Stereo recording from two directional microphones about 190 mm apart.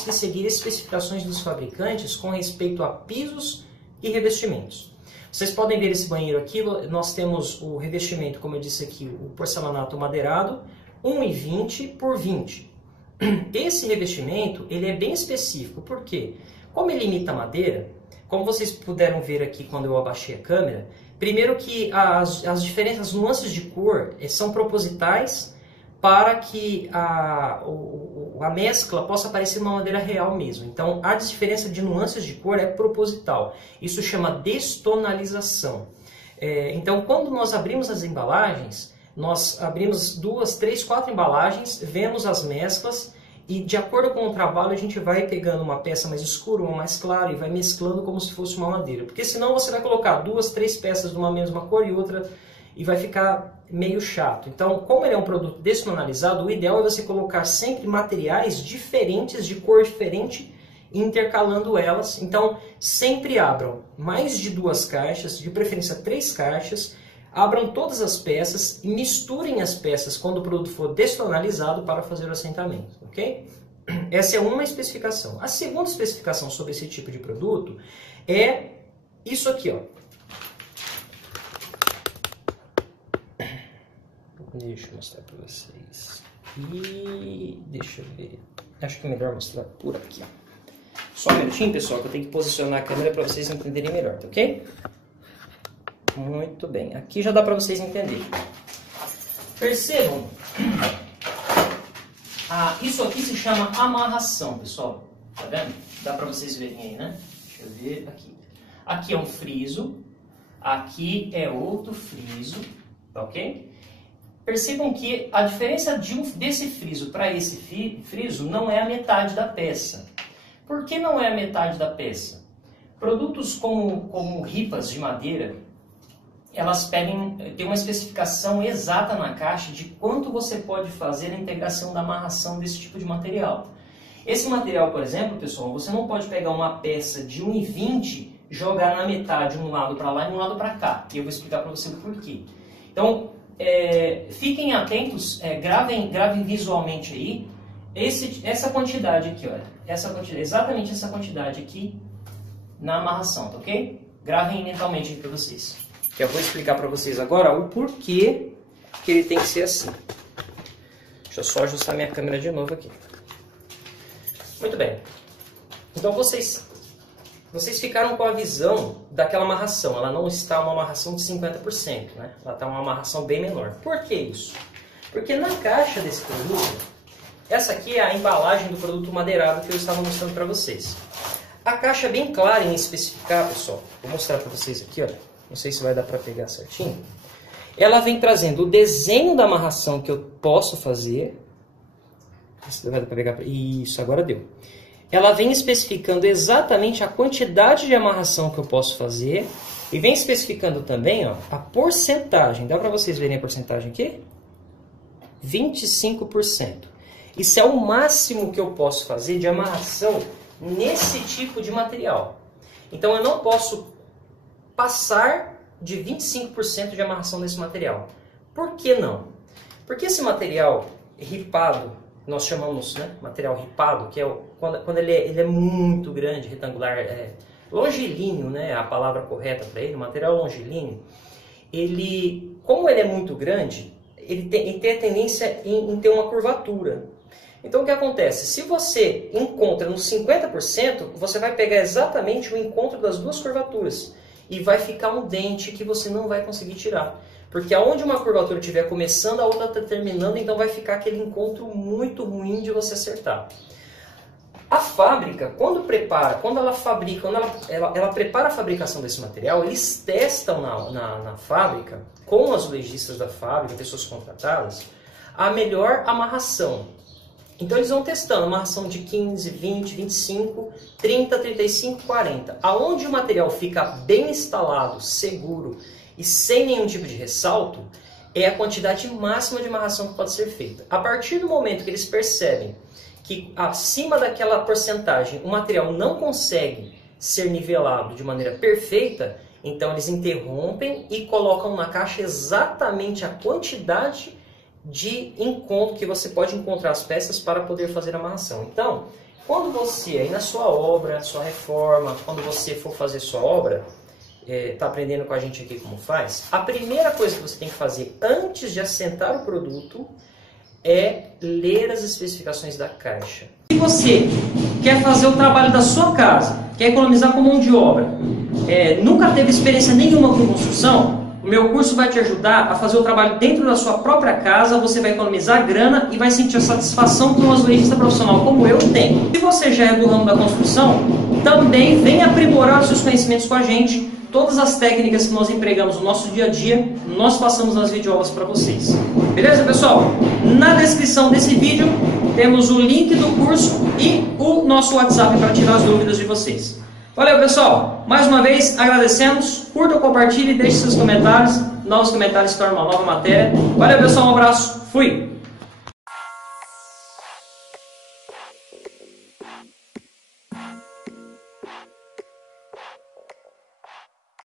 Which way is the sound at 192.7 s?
40° left (ahead or behind).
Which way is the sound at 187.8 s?
25° left (ahead or behind).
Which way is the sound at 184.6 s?
20° left (ahead or behind).